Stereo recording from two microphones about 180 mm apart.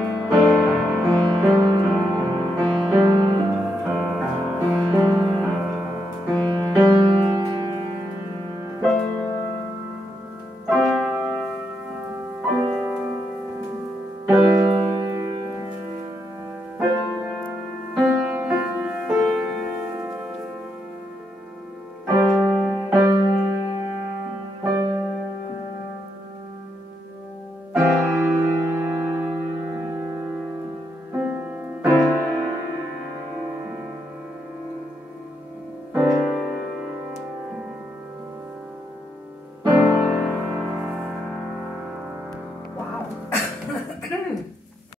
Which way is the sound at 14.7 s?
30° right (ahead or behind).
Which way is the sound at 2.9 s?
25° right (ahead or behind).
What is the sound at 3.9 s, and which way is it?
Music, 5° left (ahead or behind).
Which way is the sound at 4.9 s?
25° right (ahead or behind).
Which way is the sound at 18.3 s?
5° right (ahead or behind).